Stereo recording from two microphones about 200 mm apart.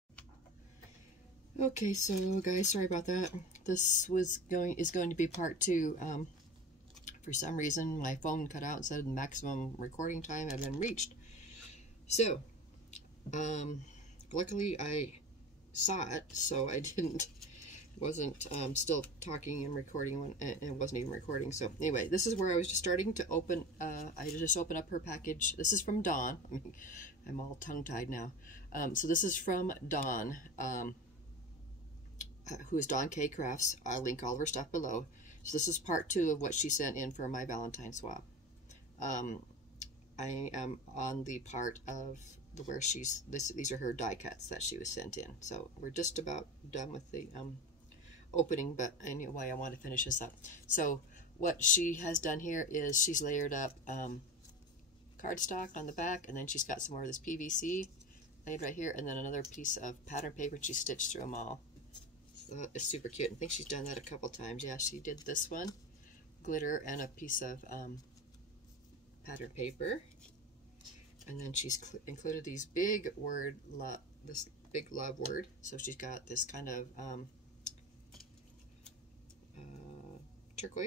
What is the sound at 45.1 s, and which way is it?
Speech, 35° left (ahead or behind).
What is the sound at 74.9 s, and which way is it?
Speech, 40° left (ahead or behind).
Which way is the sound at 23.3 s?
40° left (ahead or behind).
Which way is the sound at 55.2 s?
40° left (ahead or behind).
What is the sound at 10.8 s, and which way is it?
Typing, 35° left (ahead or behind).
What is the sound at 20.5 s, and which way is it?
Speech, 35° left (ahead or behind).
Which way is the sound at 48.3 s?
40° left (ahead or behind).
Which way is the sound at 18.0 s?
35° left (ahead or behind).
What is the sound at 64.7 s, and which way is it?
Speech, 35° left (ahead or behind).